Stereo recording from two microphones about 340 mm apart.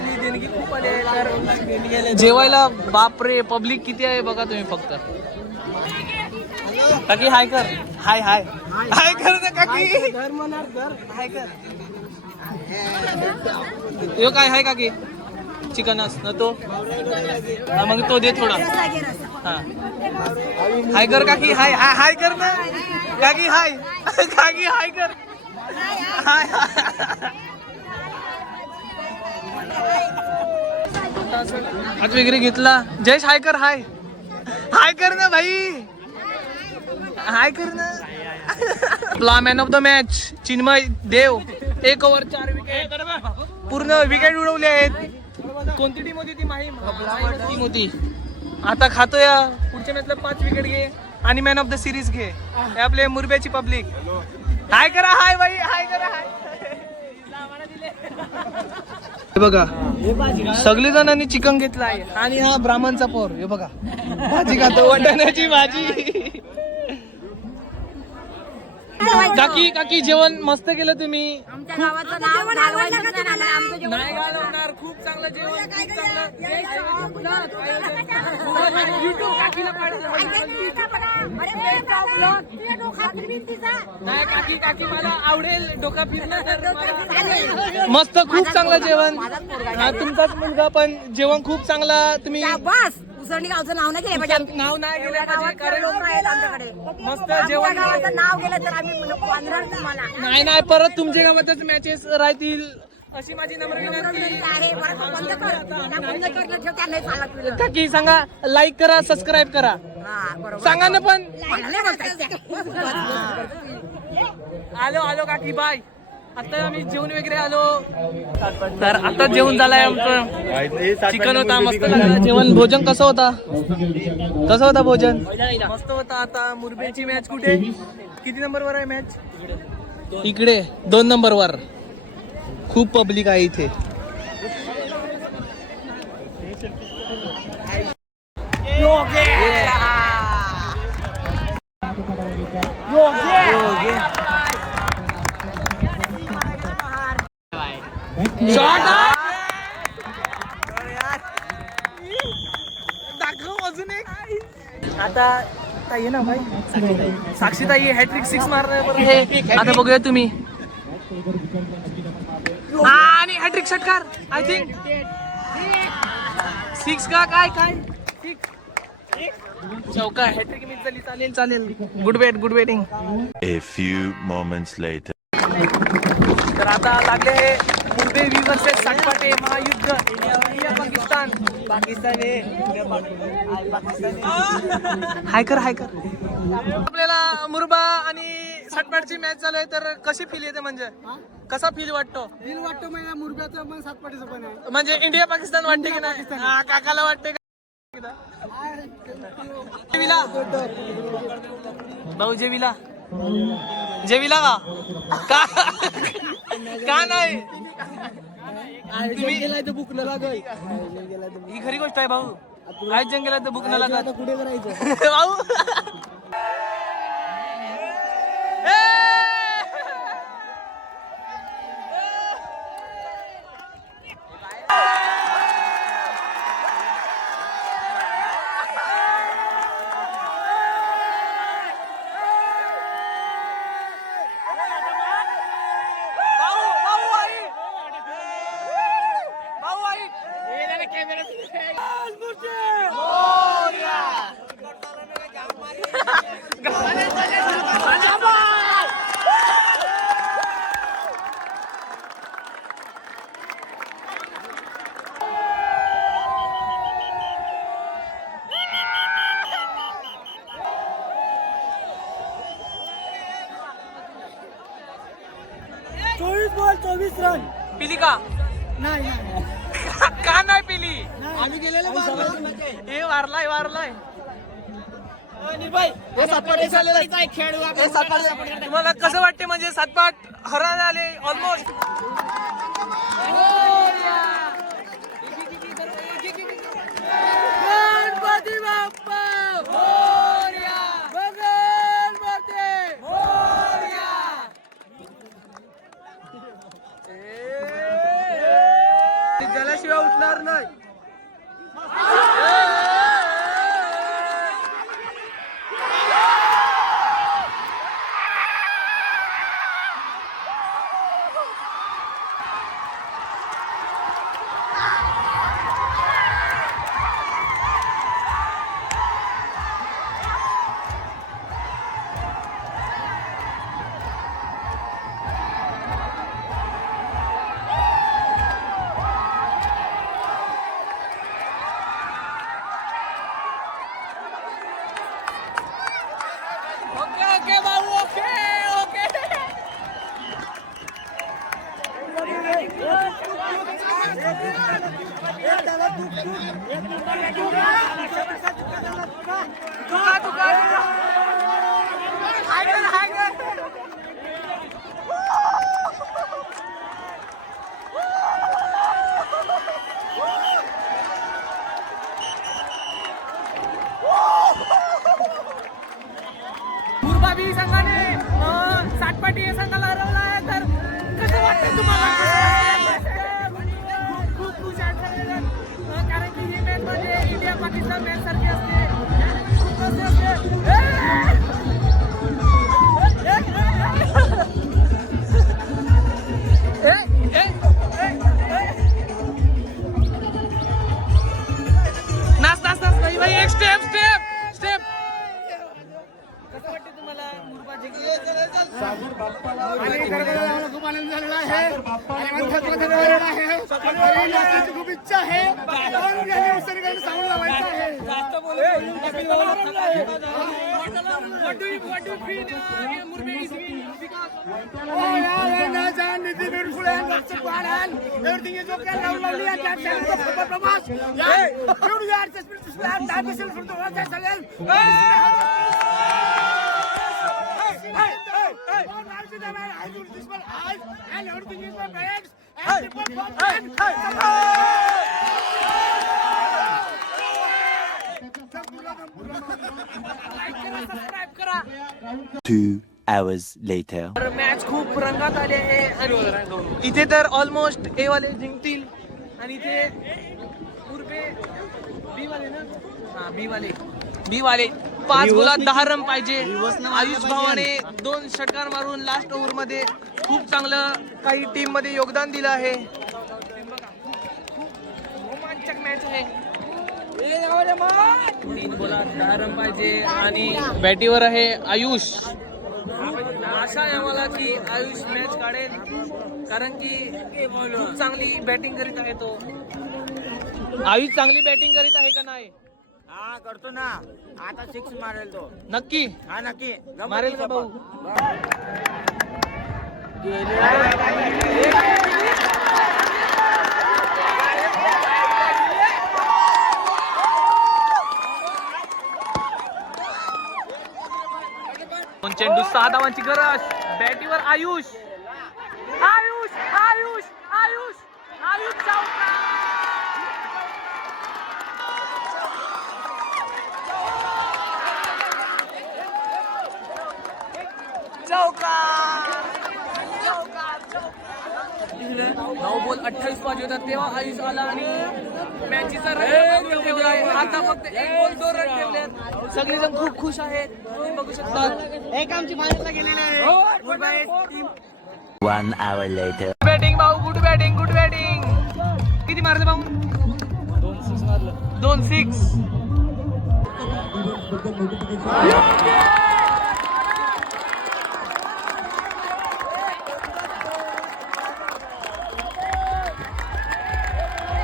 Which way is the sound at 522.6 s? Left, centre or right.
Centre.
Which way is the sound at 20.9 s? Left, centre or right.
Centre.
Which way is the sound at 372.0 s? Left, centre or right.
Centre.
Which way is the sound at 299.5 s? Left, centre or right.
Centre.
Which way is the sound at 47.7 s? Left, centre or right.
Centre.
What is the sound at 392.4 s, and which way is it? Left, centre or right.
Music, centre.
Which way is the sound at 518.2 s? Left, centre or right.
Centre.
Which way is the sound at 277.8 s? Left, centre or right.
Centre.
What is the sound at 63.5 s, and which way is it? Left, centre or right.
Speech, centre.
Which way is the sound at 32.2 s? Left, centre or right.
Centre.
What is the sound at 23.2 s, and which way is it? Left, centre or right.
Speech, centre.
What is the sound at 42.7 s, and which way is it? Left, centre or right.
Speech, centre.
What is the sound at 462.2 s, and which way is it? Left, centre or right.
Run, centre.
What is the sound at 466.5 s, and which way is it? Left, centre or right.
Speech, right.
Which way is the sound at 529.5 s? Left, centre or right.
Centre.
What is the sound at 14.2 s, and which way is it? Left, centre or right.
Speech, centre.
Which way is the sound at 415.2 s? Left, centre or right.
Centre.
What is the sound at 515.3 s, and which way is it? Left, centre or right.
Run, centre.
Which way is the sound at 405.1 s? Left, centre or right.
Centre.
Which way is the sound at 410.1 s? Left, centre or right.
Centre.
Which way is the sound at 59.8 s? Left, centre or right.
Centre.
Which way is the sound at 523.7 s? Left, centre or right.
Centre.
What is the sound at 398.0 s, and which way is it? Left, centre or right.
Chatter, centre.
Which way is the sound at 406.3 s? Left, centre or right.
Centre.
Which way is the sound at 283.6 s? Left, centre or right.
Left.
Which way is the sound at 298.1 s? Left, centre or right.
Centre.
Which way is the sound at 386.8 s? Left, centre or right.
Centre.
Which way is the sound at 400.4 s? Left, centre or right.
Centre.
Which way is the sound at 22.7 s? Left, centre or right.
Right.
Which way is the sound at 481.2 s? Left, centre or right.
Centre.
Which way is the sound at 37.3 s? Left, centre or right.
Centre.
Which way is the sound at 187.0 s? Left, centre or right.
Centre.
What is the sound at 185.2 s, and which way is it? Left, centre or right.
Speech, centre.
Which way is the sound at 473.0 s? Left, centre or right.
Centre.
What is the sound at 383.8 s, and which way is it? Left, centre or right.
Music, centre.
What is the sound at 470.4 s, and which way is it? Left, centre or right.
Speech, centre.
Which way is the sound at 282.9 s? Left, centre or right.
Centre.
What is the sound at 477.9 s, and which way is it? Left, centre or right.
A woman's voice, centre.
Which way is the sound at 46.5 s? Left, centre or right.
Centre.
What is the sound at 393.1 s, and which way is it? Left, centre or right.
Music, centre.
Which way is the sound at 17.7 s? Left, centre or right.
Centre.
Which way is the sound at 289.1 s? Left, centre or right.
Centre.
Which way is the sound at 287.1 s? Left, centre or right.
Left.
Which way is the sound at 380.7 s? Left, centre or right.
Centre.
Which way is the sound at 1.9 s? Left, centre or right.
Centre.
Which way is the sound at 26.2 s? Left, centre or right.
Centre.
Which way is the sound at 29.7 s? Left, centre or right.
Right.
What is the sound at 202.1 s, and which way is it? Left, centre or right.
Speech, centre.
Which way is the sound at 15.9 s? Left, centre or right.
Centre.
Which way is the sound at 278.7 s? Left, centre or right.
Centre.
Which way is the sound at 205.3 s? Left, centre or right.
Centre.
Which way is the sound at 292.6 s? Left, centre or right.
Centre.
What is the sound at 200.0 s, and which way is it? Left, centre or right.
Speech, centre.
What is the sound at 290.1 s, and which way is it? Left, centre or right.
Battle cry, centre.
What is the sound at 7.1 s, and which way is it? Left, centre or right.
Speech, centre.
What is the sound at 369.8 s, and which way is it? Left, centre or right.
Music, centre.